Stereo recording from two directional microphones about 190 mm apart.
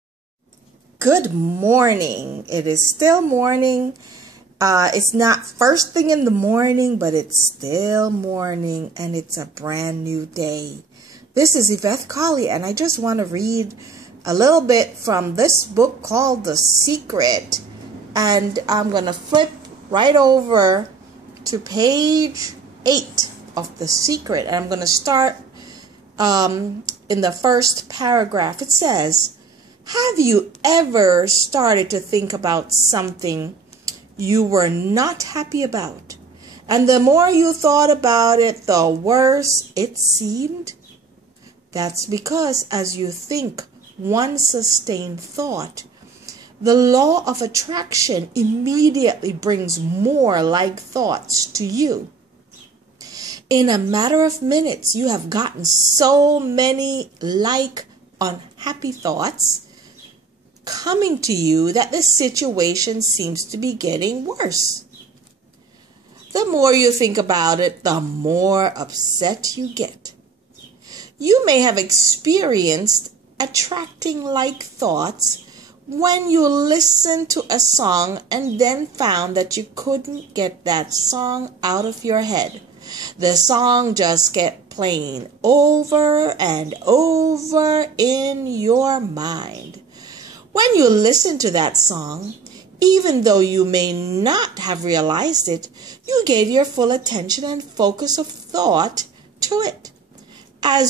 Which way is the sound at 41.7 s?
15° right (ahead or behind).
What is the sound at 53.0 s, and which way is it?
A woman's voice, 20° right (ahead or behind).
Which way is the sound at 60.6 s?
20° right (ahead or behind).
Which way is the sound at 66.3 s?
15° right (ahead or behind).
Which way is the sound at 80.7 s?
20° right (ahead or behind).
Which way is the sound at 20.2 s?
20° right (ahead or behind).